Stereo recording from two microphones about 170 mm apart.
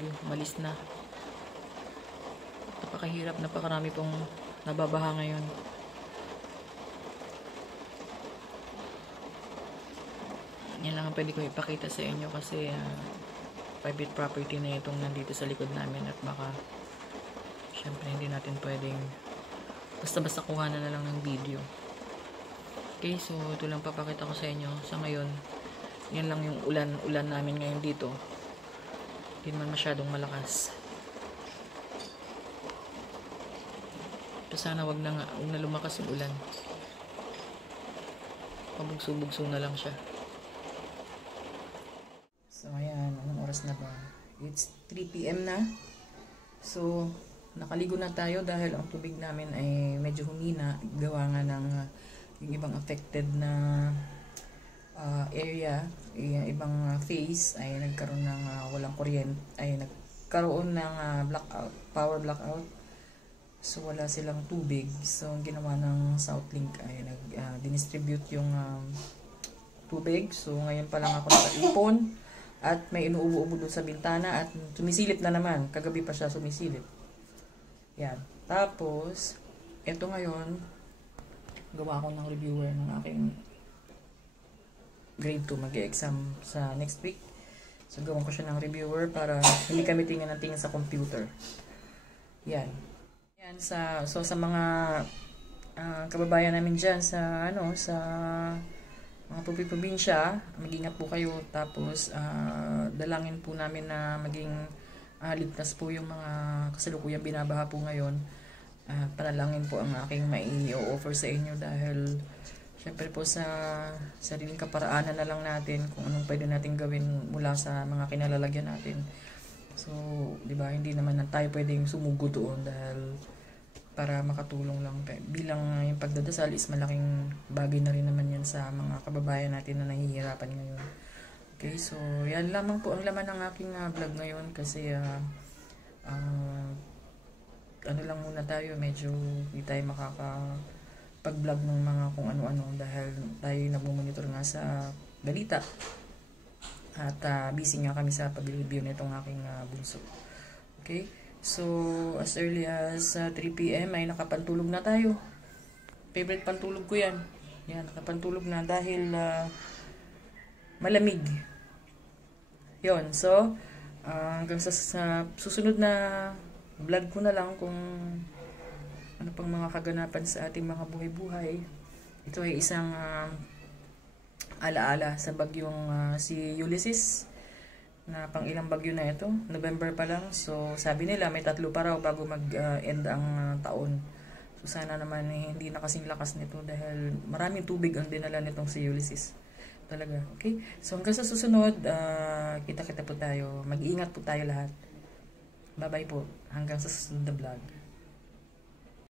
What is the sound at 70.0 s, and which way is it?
A woman's voice, 10° left (ahead or behind).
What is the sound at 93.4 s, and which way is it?
Speech, 10° left (ahead or behind).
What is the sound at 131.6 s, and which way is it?
A woman's voice, 15° left (ahead or behind).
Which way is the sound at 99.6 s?
10° left (ahead or behind).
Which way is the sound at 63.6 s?
10° left (ahead or behind).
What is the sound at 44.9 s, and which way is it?
Speech, 10° left (ahead or behind).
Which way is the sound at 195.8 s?
10° left (ahead or behind).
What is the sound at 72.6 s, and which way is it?
A woman's voice, 10° left (ahead or behind).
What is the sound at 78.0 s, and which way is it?
Speech, 15° left (ahead or behind).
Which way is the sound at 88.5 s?
10° left (ahead or behind).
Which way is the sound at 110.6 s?
10° left (ahead or behind).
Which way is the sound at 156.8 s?
Centre (ahead or behind).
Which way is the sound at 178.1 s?
15° left (ahead or behind).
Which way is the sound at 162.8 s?
10° left (ahead or behind).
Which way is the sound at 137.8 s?
10° left (ahead or behind).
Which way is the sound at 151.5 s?
10° left (ahead or behind).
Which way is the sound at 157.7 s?
20° left (ahead or behind).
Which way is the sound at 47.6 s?
10° left (ahead or behind).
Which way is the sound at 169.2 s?
10° left (ahead or behind).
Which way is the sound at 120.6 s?
10° left (ahead or behind).